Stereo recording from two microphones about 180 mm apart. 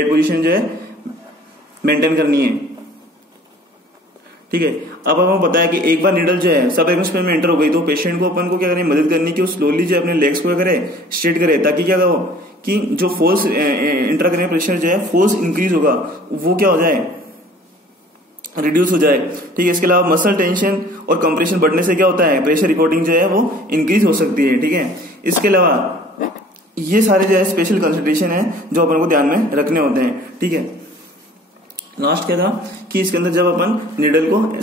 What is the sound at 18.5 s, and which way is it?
A man's voice, 50° right (ahead or behind).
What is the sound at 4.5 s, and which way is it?
A man's voice, 55° right (ahead or behind).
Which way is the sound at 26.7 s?
55° right (ahead or behind).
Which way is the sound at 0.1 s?
60° right (ahead or behind).